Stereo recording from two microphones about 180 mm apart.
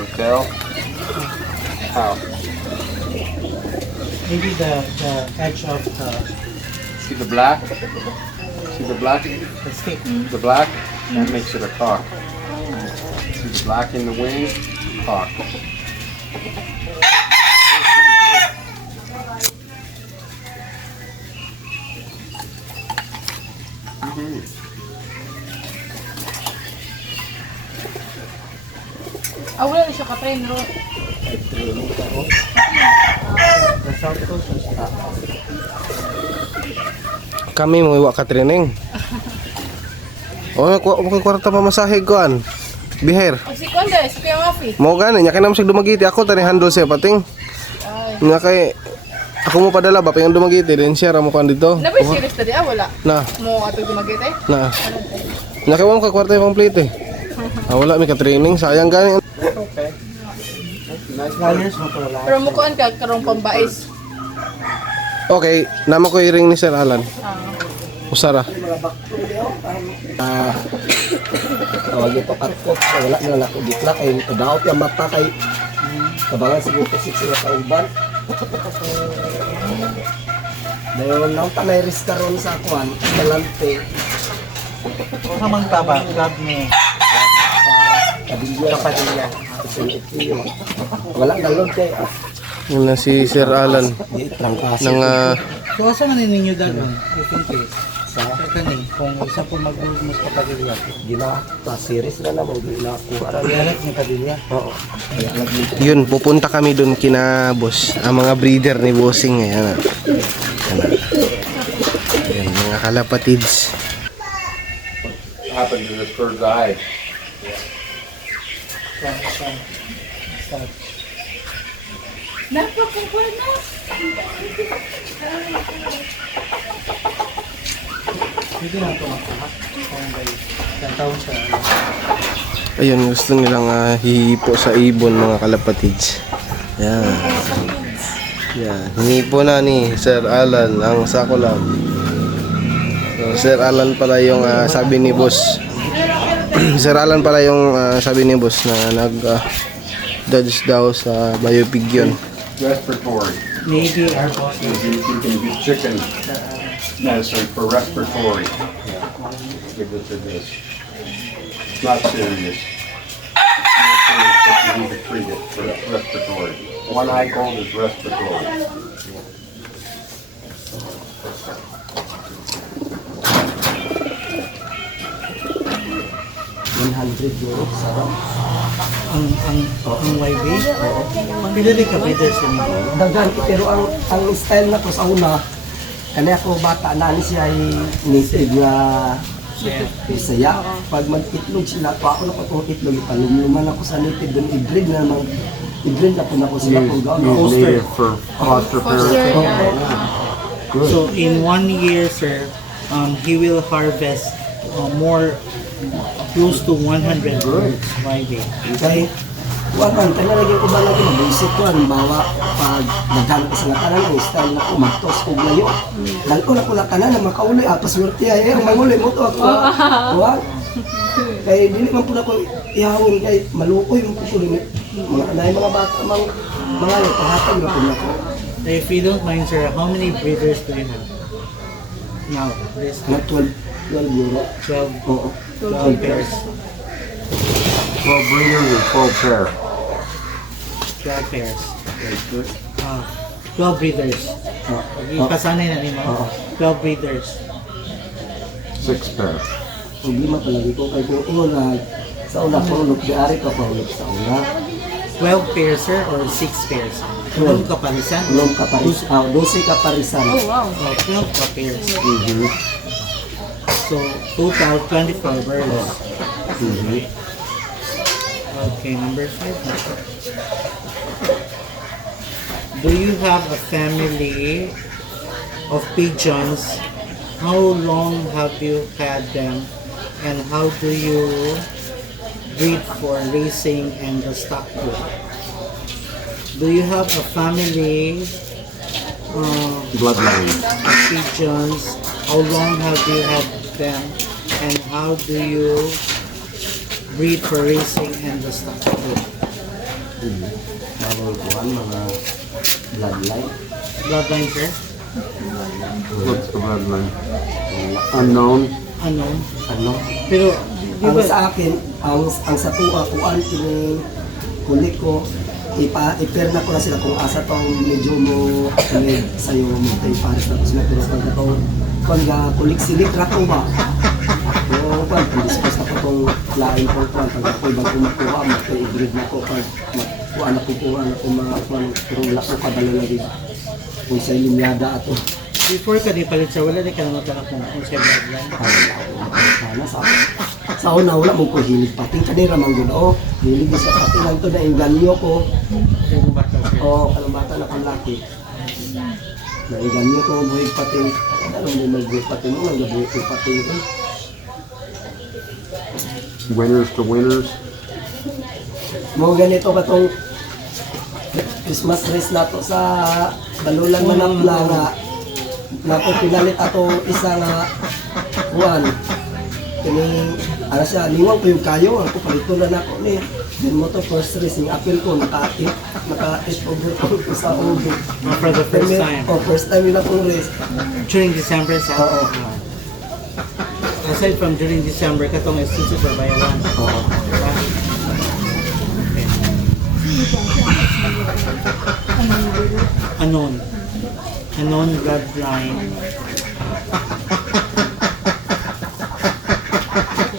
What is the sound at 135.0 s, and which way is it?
Speech, centre (ahead or behind).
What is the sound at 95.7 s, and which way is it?
Speech, 65° left (ahead or behind).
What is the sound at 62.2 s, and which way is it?
Speech, 15° right (ahead or behind).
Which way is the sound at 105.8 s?
10° right (ahead or behind).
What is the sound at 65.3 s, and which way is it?
A man's voice, 20° right (ahead or behind).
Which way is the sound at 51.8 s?
10° right (ahead or behind).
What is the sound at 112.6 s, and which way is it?
Speech, 10° right (ahead or behind).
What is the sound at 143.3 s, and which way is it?
Speech, 5° right (ahead or behind).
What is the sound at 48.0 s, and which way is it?
A man's voice, 15° right (ahead or behind).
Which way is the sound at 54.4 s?
25° right (ahead or behind).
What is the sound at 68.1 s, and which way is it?
A man's voice, 30° right (ahead or behind).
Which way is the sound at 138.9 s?
Centre (ahead or behind).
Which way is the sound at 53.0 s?
30° right (ahead or behind).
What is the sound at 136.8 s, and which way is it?
Speech, 15° right (ahead or behind).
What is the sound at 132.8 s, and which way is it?
Speech, 15° right (ahead or behind).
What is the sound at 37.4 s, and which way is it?
Speech, 30° right (ahead or behind).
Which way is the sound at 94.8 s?
5° right (ahead or behind).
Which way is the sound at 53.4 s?
10° right (ahead or behind).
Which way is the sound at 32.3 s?
65° left (ahead or behind).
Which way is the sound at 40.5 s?
20° right (ahead or behind).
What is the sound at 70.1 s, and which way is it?
Music, 15° right (ahead or behind).